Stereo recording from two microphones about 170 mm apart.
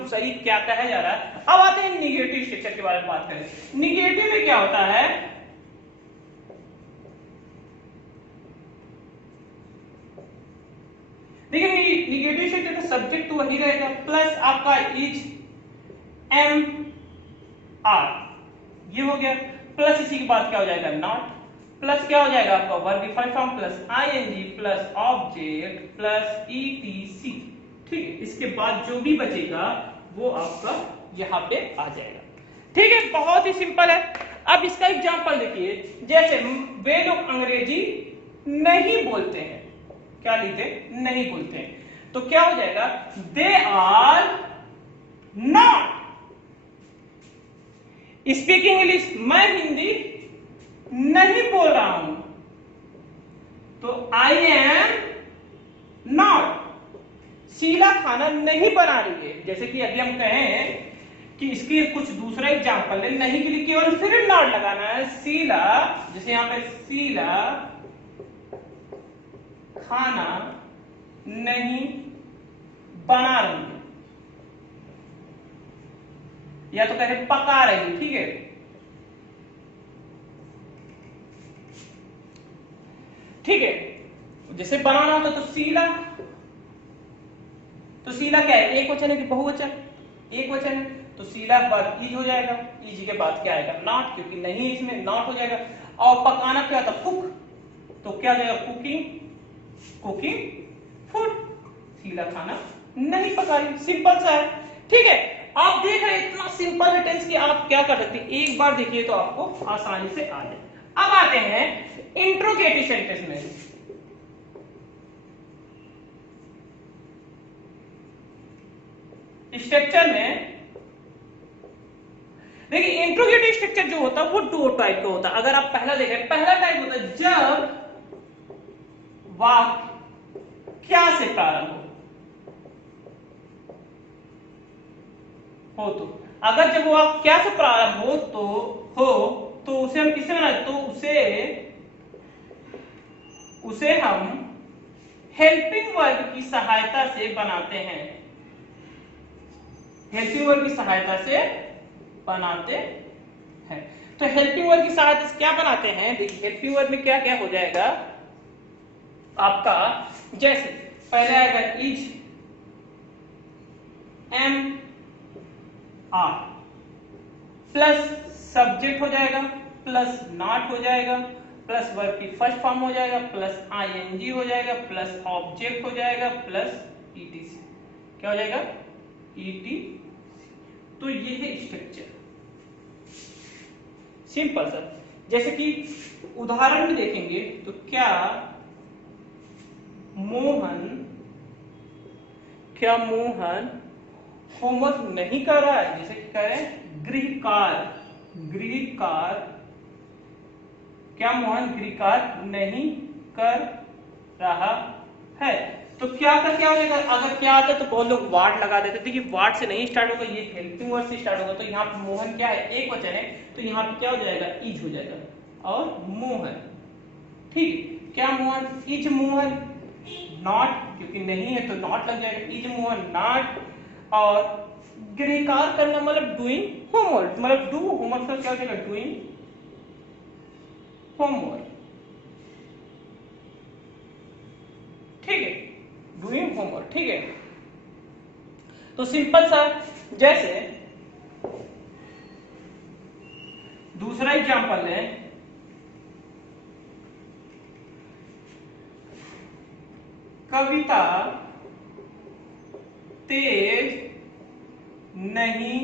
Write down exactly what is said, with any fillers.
सही क्या कहा जा रहा है। अब आते हैं निगेटिव स्ट्रक्चर के बारे में बात करें। निगेटिव में क्या होता है, देखिए निगेटिव स्ट्रक्चर का सब्जेक्ट तो वही रहेगा प्लस आपका इज एम आर, ये हो गया, प्लस इसी के बाद क्या हो जाएगा नॉट, प्लस क्या हो जाएगा आपका वर्बिफाई form plus ING plus object plus etc. ठीक है, इसके बाद जो भी बचेगा वो आपका यहां पे आ जाएगा। ठीक है, बहुत ही सिंपल है। अब इसका एग्जांपल देखिए, जैसे वे लोग अंग्रेजी नहीं बोलते हैं, क्या लिखे नहीं बोलते हैं, तो क्या हो जाएगा they are not speaking English, मैं हिंदी नहीं बोल रहा हूं, तो आई एम नॉट। शीला खाना नहीं बना रही है, जैसे कि अभी हम कहें कि इसकी कुछ दूसरा एग्जांपल है, नहीं के लिए केवल फिर नॉट लगाना है। शीला, जैसे यहां पे शीला खाना नहीं बना रही है, या तो कहें पका रही है। ठीक है, ठीक है, जैसे बनाना होता तो शीला, तो शीला क्या है, एक वचन है कि बहुवचन, एक वचन है, तो शीला के बाद इज हो जाएगा, इज के बाद क्या आएगा नॉट, क्योंकि नहीं इसमें नॉट हो जाएगा। और पकाना क्या होता कुक, तो क्या हो जाएगा कुकिंग, कुकिंग फूड, शीला खाना नहीं पका रही, सिंपल सा है। ठीक है, आप देख रहे हैं इतना सिंपल है टेंस कि आप क्या कर सकते हैं, एक बार देखिए तो आपको आसानी से आ जाए। अब आते हैं इंट्रोगेटिव सेंटेंस में। स्ट्रक्चर में देखिए इंट्रोगेटिव स्ट्रक्चर जो होता है वो दो टाइप का होता है। अगर आप पहला देखें, पहला टाइप होता है जब वाक्य क्या से प्रारंभ हो, तो अगर जब वाक्य क्या से प्रारंभ हो तो हो तो उसे हम किससे बनाते, तो उसे उसे हम हेल्पिंग वर्ब की सहायता से बनाते हैं, हेल्पिंग वर्ब की सहायता से बनाते हैं। तो हेल्पिंग वर्ब की सहायता से क्या बनाते हैं, देखिए हेल्पिंग वर्ब में क्या क्या हो जाएगा आपका, जैसे पहले आएगा is M R plus subject हो जाएगा प्लस नॉट हो जाएगा प्लस वर्ब की फर्स्ट फॉर्म हो जाएगा प्लस आईएनजी हो जाएगा प्लस ऑब्जेक्ट हो जाएगा प्लस ईटीसी, क्या हो जाएगा ईटी। तो ये है स्ट्रक्चर, सिंपल सा। जैसे कि उदाहरण में देखेंगे तो क्या मोहन क्या मोहन होमवर्क नहीं कर रहा है, जैसे कि कह रहे हैं गृह कार्य, गृह कार्य, क्या मोहन गृह कार्य नहीं कर रहा है, तो क्या कर क्या हो जाएगा, अगर क्या आता है तो बहुत लोग वाट लगा देते, देखिए वाट से नहीं स्टार्ट होगा, ये हेल्पिंग वर्ड से स्टार्ट होगा, तो यहाँ पे मोहन क्या है एक वचन है, तो यहाँ पे क्या हो जाएगा इज हो जाएगा और मोहन। ठीक, क्या मोहन इज मोहन नॉट, क्योंकि नहीं है तो नॉट लग जाएगा, इज मोहन नॉट। और गृह कार्य करना मतलब डूइंग होमवर्क, मतलब डू होमवर्क का क्या हो जाएगा डूइंग होमवर्क। ठीक है, डूइंग होमवर्क। ठीक है, तो सिंपल सा। जैसे दूसरा एग्जांपल है, कविता तेज नहीं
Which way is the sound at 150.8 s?
25° right (ahead or behind).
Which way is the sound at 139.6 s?
Centre (ahead or behind).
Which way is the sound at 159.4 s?
15° right (ahead or behind).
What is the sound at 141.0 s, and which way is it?
A woman's voice, centre (ahead or behind).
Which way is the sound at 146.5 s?
5° left (ahead or behind).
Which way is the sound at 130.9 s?
15° right (ahead or behind).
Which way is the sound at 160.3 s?
30° right (ahead or behind).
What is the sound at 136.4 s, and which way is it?
A man's voice, 10° right (ahead or behind).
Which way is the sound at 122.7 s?
Centre (ahead or behind).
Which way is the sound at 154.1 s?
30° right (ahead or behind).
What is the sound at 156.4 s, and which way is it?
Speech, 15° right (ahead or behind).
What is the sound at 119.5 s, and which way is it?
A man's voice, 10° right (ahead or behind).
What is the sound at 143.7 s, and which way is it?
A woman's voice, centre (ahead or behind).